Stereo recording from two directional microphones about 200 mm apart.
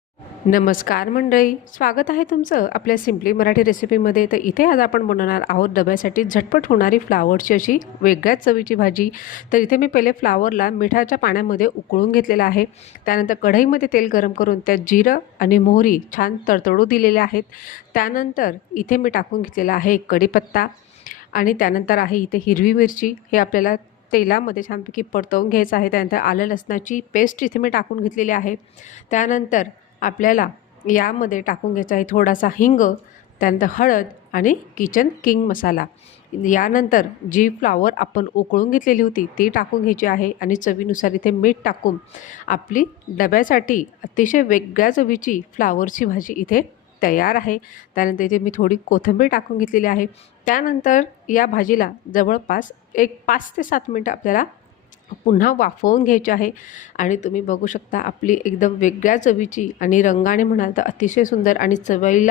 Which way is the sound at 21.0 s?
45° left (ahead or behind).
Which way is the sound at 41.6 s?
40° left (ahead or behind).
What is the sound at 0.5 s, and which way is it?
A woman's voice, 45° left (ahead or behind).